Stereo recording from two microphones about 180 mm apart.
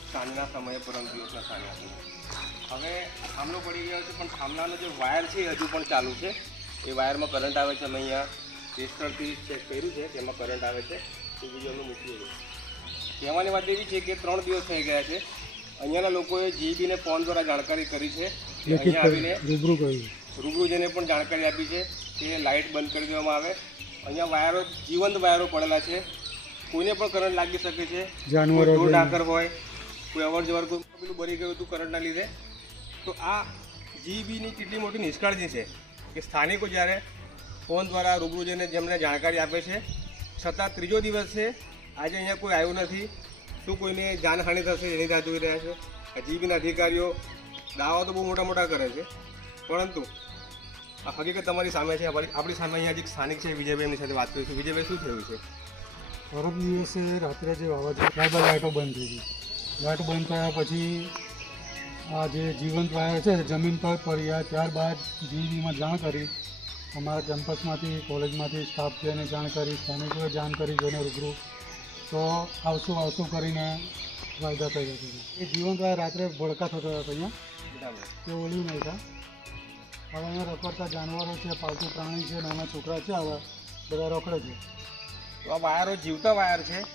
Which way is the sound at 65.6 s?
Centre (ahead or behind).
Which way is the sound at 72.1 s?
5° right (ahead or behind).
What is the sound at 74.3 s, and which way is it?
Speech, 15° right (ahead or behind).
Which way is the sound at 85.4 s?
20° right (ahead or behind).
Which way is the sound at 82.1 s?
Centre (ahead or behind).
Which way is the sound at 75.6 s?
5° right (ahead or behind).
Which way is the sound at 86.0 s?
5° left (ahead or behind).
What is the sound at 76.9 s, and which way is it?
Speech, centre (ahead or behind).